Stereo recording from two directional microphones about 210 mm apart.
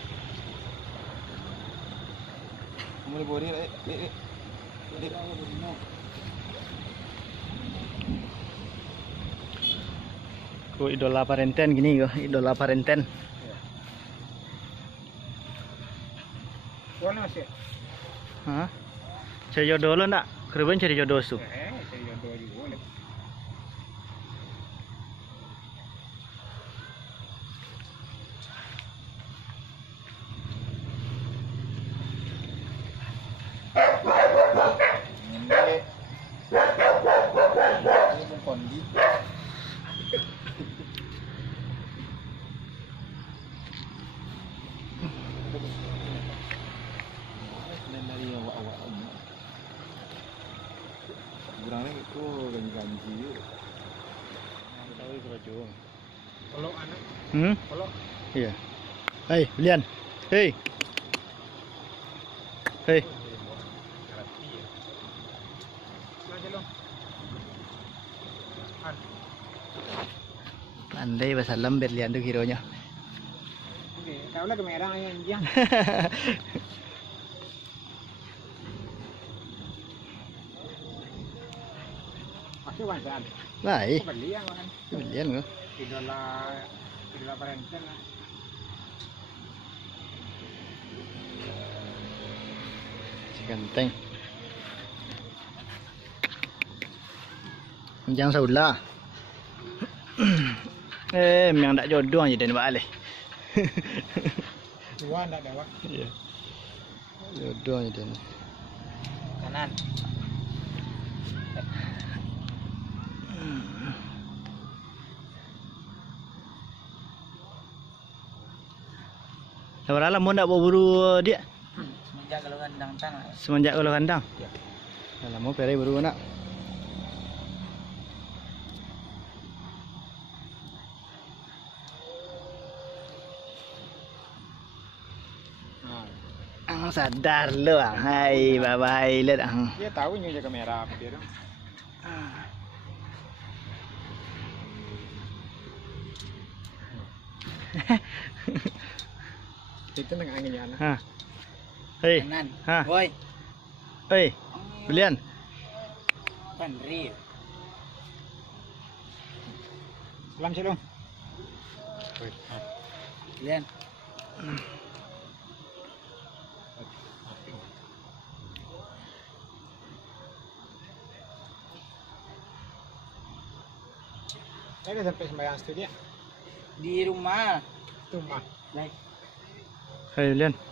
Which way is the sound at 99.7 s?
5° left (ahead or behind).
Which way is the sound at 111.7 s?
5° left (ahead or behind).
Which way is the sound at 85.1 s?
Centre (ahead or behind).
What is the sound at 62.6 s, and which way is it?
Cricket, centre (ahead or behind).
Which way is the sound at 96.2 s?
Centre (ahead or behind).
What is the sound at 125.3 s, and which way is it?
A man's voice, 5° left (ahead or behind).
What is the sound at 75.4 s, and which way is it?
Speech, 5° left (ahead or behind).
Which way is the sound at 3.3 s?
35° right (ahead or behind).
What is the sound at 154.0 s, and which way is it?
A man's voice, 10° left (ahead or behind).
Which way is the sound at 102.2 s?
20° left (ahead or behind).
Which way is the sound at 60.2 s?
Centre (ahead or behind).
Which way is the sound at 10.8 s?
5° right (ahead or behind).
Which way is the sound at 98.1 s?
5° right (ahead or behind).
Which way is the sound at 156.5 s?
40° right (ahead or behind).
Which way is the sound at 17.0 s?
40° left (ahead or behind).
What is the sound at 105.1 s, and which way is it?
Speech, 35° right (ahead or behind).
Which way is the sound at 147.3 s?
10° right (ahead or behind).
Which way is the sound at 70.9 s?
5° right (ahead or behind).